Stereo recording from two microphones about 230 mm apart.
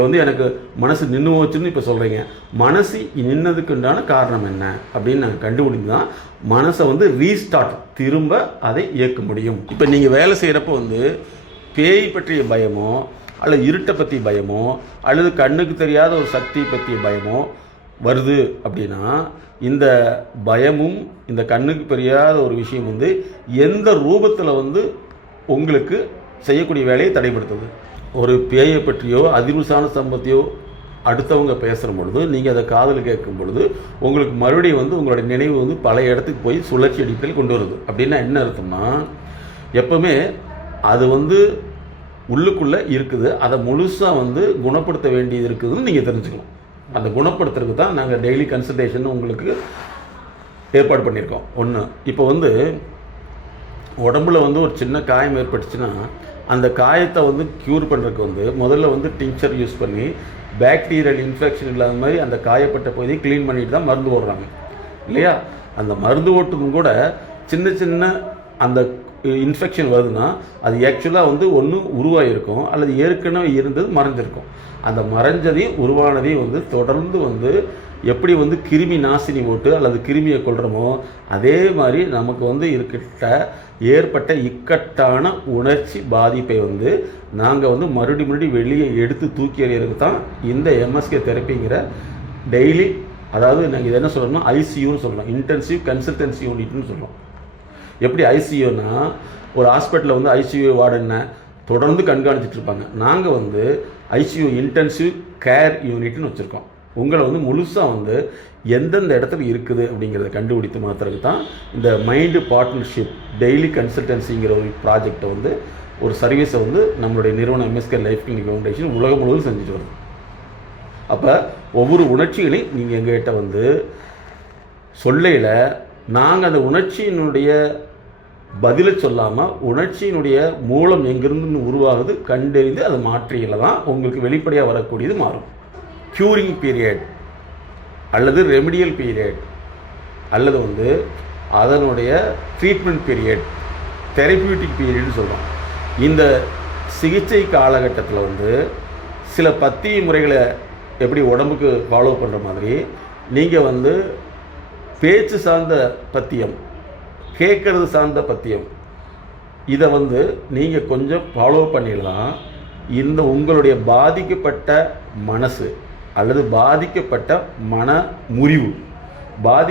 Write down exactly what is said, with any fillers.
வந்து எனக்கு மனசு நின்று போச்சுன்னு இப்போ சொல்கிறீங்க. மனசு நின்னதுக்கு உண்டான காரணம் என்ன அப்படின்னு நான் கண்டுபிடிச்சு தான் மனசை வந்து ரீஸ்டார்ட் திரும்ப அதை இயக்க முடியும். இப்போ நீங்கள் வேலை செய்கிறப்போ வந்து பேய் பற்றிய பயமோ அல்லது இருட்டை பற்றி பயமோ அல்லது கண்ணுக்கு தெரியாத ஒரு சக்தி பற்றிய பயமோ வருது அப்படின்னா இந்த பயமும் இந்த கண்ணுக்கு தெரியாத ஒரு விஷயம் வந்து எந்த ரூபத்தில் வந்து உங்களுக்கு செய்யக்கூடிய வேலையை தடைப்படுத்துது. ஒரு பேயை பற்றியோ அதிர்வுசான சம்பவத்தையோ அடுத்தவங்க பேசுகிற பொழுது நீங்கள் அதை காதில் கேட்கும் பொழுது உங்களுக்கு மறுபடியும் வந்து உங்களுடைய நினைவு வந்து பழைய இடத்துக்கு போய் சுழற்சி அடிப்படையில் கொண்டு வருது. அப்படின்னா என்ன அர்த்தம்னா எப்பவுமே அது வந்து உள்ளுக்குள்ளே இருக்குது, அதை முழுசாக வந்து குணப்படுத்த வேண்டியது இருக்குதுன்னு நீங்கள் தெரிஞ்சுக்கணும். அந்த குணப்படுத்துறதுக்கு தான் நாங்கள் டெய்லி கன்சல்டேஷன் உங்களுக்கு ஏற்பாடு பண்ணியிருக்கோம். ஒன்று, இப்போ வந்து உடம்புல வந்து ஒரு சின்ன காயம் ஏற்பட்டுச்சுன்னா அந்த காயத்தை வந்து க்யூர் பண்ணுறதுக்கு வந்து முதல்ல வந்து டிங்சர் யூஸ் பண்ணி பாக்டீரியல் இன்ஃபெக்ஷன் இல்லாத மாதிரி அந்த காயப்பட்ட பகுதியை க்ளீன் பண்ணிட்டு தான் மருந்து ஓடுறாங்க இல்லையா. அந்த மருந்து ஓட்டுக்கும் கூட சின்ன சின்ன அந்த இன்ஃபெக்ஷன் வருதுன்னா அது ஆக்சுவலாக வந்து ஒன்று உருவாகிருக்கும் அல்லது ஏற்கனவே இருந்தது மறைஞ்சிருக்கும். அந்த மறைஞ்சதையும் உருவானதையும் வந்து தொடர்ந்து வந்து எப்படி வந்து கிருமி நாசினி போட்டு அல்லது கிருமியை கொள்கிறோமோ அதே மாதிரி நமக்கு வந்து இருக்கிட்ட ஏற்பட்ட இக்கட்டான உணர்ச்சி பாதிப்பை வந்து நாங்கள் வந்து மறுபடி மறுபடி வெளியே எடுத்து தூக்கி எறியறதுக்கு தான் இந்த எம்எஸ்கே தெரப்பிங்கிற டெய்லி, அதாவது நாங்கள் இது என்ன சொல்கிறோம்னா ஐசியூன்னு சொல்கிறோம், இன்டென்சிவ் கன்சல்டன்சி யூனிட்னு சொல்கிறோம். எப்படி ஐசியூனா ஒரு ஹாஸ்பிட்டலில் வந்து ஐசியூ வார்டுன்னு தொடர்ந்து கண்காணிச்சிட்டு இருப்பாங்க. நாங்கள் வந்து ஐசியூ இன்டென்சிவ் கேர் யூனிட்னு வச்சுருக்கோம். உங்களை வந்து முழுசாக வந்து எந்தெந்த இடத்துல இருக்குது அப்படிங்கிறத கண்டுபிடித்து மாத்திரக்கு தான் இந்த மைண்டு பார்ட்னர்ஷிப் டெய்லி கன்சல்டன்சிங்கிற ஒரு ப்ராஜெக்டை வந்து ஒரு சர்வீஸை வந்து நம்மளுடைய நிறுவனம் எம்எஸ்கே லைஃப் கிளினிக் ஃபவுண்டேஷன் உலகம் முழுவதும் செஞ்சுட்டு வருது. அப்போ ஒவ்வொரு உணர்ச்சிகளையும் நீங்கள் எங்ககிட்ட வந்து சொல்லையில் நாங்கள் அந்த உணர்ச்சியினுடைய பதிலை சொல்லாமல் உணர்ச்சியினுடைய மூலம் எங்கிருந்து உருவாகுது கண்டறிந்து அதை மாற்றியில் தான் உங்களுக்கு வெளிப்படையாக வரக்கூடியது மாறும். க்யூரிங் பீரியட் அல்லது ரெமிடியல் பீரியட் அல்லது வந்து அதனுடைய ட்ரீட்மெண்ட் பீரியட், தெரப்பியூட்டிக் பீரியட்னு சொல்கிறோம். இந்த சிகிச்சை காலகட்டத்தில் வந்து சில பத்திய முறைகளை எப்படி உடம்புக்கு ஃபாலோ பண்ணுற மாதிரி நீங்கள் வந்து பேச்சு சார்ந்த பத்தியம், கேட்கறது சார்ந்த பத்தியம், இதை வந்து நீங்கள் கொஞ்சம் ஃபாலோ பண்ணிடலாம். இந்த உங்களுடைய பாதிக்கப்பட்ட மனசு அல்லது பாதிக்கப்பட்ட மன முறிவு பாதி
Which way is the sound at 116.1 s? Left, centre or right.
Right.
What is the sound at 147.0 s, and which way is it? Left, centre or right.
A man's voice, right.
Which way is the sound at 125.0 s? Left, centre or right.
Right.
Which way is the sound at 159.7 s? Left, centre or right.
Right.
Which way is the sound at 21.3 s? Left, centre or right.
Right.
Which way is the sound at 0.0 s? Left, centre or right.
Right.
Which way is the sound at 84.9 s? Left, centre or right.
Right.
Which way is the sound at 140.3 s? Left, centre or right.
Right.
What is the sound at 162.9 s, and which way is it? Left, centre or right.
Speech, right.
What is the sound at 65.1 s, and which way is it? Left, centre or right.
Speech, right.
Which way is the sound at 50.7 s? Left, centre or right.
Right.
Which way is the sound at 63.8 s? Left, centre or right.
Right.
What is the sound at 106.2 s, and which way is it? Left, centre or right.
A man's voice, right.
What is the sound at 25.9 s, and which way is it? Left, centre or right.
Speech, right.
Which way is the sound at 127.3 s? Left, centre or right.
Right.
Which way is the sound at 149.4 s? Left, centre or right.
Right.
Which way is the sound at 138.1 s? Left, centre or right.
Right.